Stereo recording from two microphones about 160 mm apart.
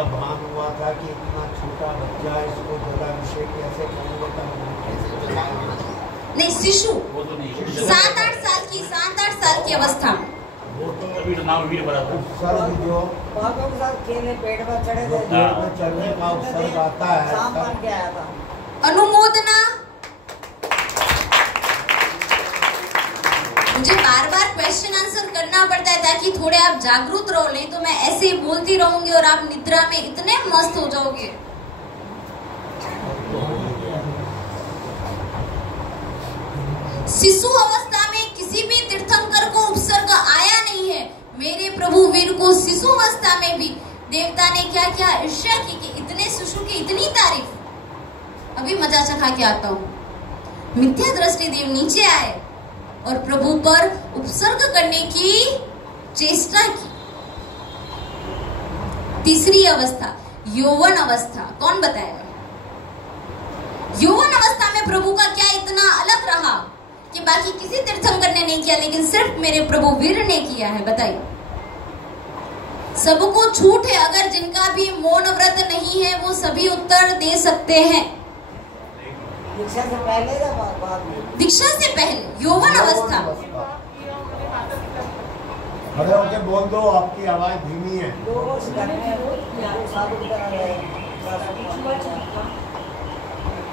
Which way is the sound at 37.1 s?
75° left (ahead or behind).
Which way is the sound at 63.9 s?
70° left (ahead or behind).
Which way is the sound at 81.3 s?
70° left (ahead or behind).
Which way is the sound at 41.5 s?
70° left (ahead or behind).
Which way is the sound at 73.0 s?
70° left (ahead or behind).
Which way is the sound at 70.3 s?
70° left (ahead or behind).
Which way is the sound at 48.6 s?
70° left (ahead or behind).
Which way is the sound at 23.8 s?
70° left (ahead or behind).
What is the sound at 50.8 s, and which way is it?
A woman's voice, 70° left (ahead or behind).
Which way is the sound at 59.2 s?
70° left (ahead or behind).